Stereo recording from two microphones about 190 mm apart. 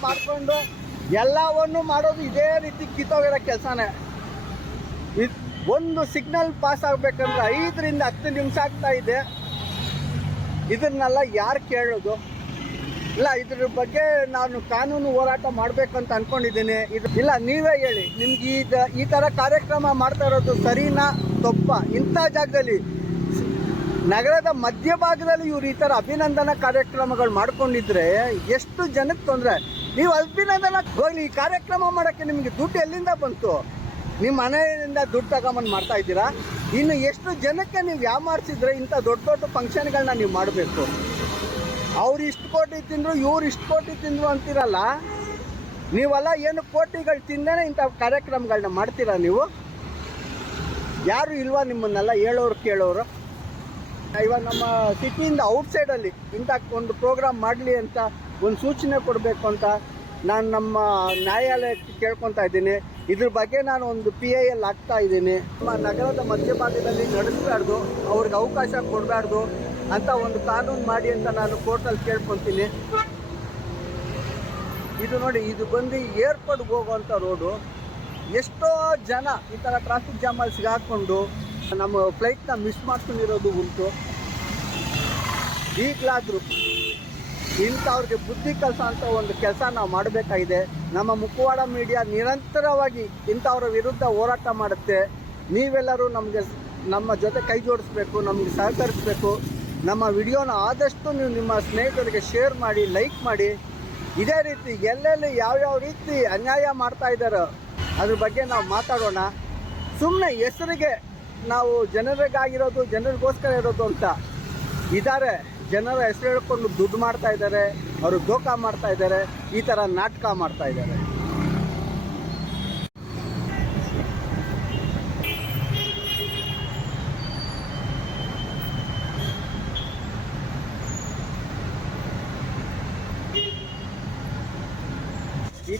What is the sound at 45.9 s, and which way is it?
Speech, 10° right (ahead or behind).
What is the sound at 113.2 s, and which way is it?
Speech, 10° right (ahead or behind).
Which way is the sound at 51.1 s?
10° right (ahead or behind).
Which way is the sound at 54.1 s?
15° right (ahead or behind).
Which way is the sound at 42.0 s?
15° right (ahead or behind).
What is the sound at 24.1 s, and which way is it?
A man's voice, 10° right (ahead or behind).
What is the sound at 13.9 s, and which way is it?
Speech, 10° right (ahead or behind).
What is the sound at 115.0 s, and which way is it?
Speech, 10° right (ahead or behind).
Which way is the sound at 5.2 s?
10° right (ahead or behind).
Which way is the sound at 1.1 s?
10° right (ahead or behind).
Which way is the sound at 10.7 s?
10° right (ahead or behind).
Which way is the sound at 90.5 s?
15° right (ahead or behind).